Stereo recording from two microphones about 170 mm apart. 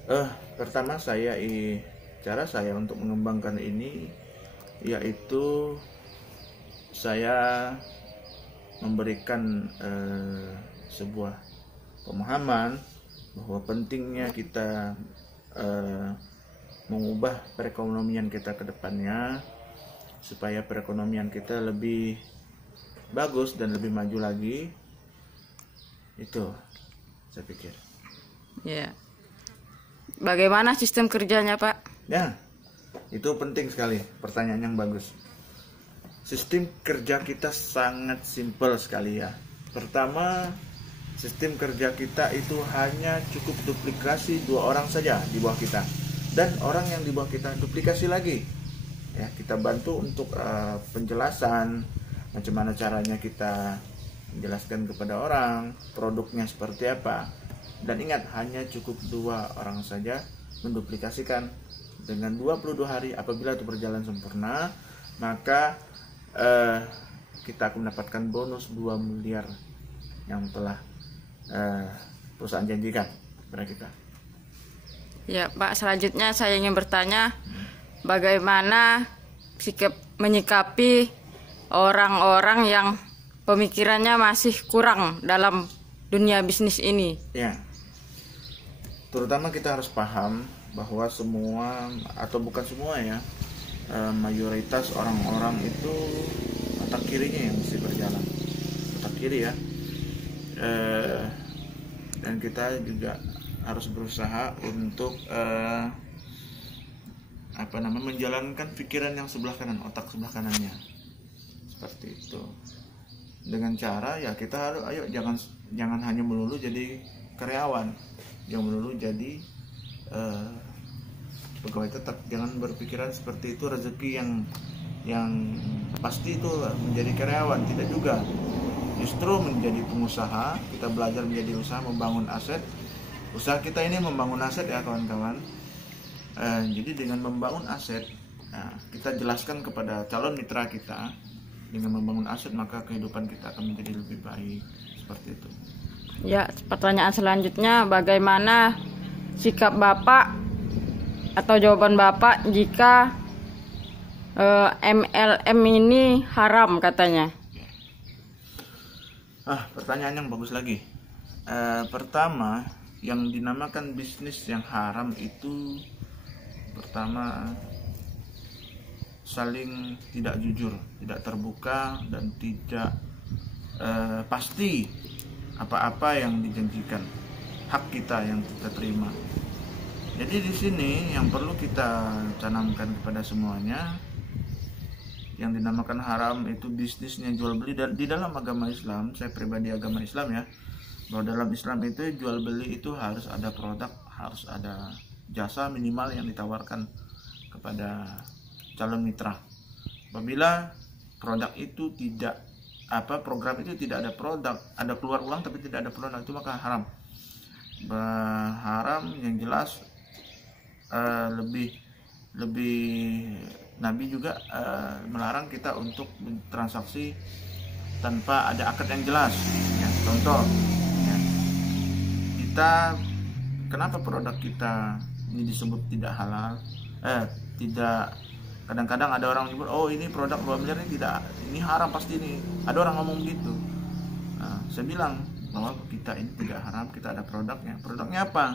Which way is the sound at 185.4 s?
Centre (ahead or behind).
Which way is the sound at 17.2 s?
15° left (ahead or behind).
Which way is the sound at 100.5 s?
10° left (ahead or behind).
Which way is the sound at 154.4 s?
5° left (ahead or behind).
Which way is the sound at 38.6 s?
10° left (ahead or behind).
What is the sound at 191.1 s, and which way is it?
A man's voice, centre (ahead or behind).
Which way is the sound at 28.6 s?
10° left (ahead or behind).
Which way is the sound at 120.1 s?
15° left (ahead or behind).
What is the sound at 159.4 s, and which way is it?
Speech, 5° left (ahead or behind).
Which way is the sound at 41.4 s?
10° left (ahead or behind).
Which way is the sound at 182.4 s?
5° left (ahead or behind).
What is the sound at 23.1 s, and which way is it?
Speech, 10° left (ahead or behind).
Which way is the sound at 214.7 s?
Centre (ahead or behind).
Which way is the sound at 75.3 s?
10° left (ahead or behind).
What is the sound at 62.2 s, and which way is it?
Speech, 10° left (ahead or behind).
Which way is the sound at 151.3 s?
5° left (ahead or behind).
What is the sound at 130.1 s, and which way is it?
Speech, 10° left (ahead or behind).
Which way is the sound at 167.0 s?
5° left (ahead or behind).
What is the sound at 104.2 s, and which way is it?
Speech, 10° left (ahead or behind).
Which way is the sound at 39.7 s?
35° left (ahead or behind).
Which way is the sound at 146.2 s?
5° left (ahead or behind).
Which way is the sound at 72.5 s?
10° left (ahead or behind).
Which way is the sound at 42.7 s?
20° left (ahead or behind).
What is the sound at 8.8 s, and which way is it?
Speech, 15° left (ahead or behind).